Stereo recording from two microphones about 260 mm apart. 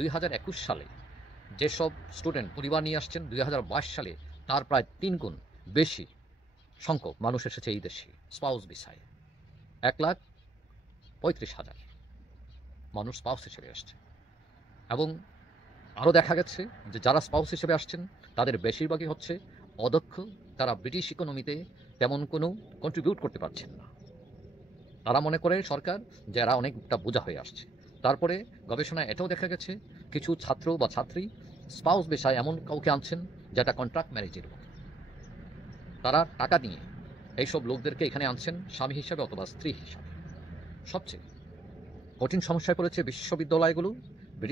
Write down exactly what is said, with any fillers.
দুই হাজার একুশ সালে যেসব স্টুডেন্ট পরিবার নিয়ে আসছেন দুই হাজার বাইশ সালে তার প্রায় তিন গুণ বেশি সংখ্যক মানুষ এসেছে এই দেশে স্পাউস ভিসায়। এক লাখ পঁয়ত্রিশ হাজার মানুষ স্পাউস হিসেবে আসছে এবং আরও দেখা গেছে যে যারা স্পাউস হিসেবে আসছেন তাদের বেশিরভাগই হচ্ছে অদক্ষ, তারা ব্রিটিশ ইকোনমিতে তেমন কোনো কন্ট্রিবিউট করতে পারছেন না। তারা মনে করে সরকার যে এরা অনেকটা বোঝা হয়ে আসছে। তারপরে গবেষণায় এটাও দেখা গেছে কিছু ছাত্র বা ছাত্রী স্পাউস ভিসায় এমন কাউকে আনছেন যেটা কন্ট্রাক্ট ম্যারেজের মতো। তারা টাকা নিয়ে এইসব লোকদেরকে এখানে আনছেন স্বামী হিসাবে অথবা স্ত্রী হিসাবে। সবচেয়ে কঠিন সমস্যায় পড়েছে বিশ্ববিদ্যালয়গুলো।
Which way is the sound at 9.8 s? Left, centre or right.
Centre.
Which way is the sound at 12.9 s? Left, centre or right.
Left.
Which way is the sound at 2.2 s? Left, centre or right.
Left.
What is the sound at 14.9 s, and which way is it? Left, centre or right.
A man's voice, left.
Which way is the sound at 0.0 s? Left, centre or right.
Left.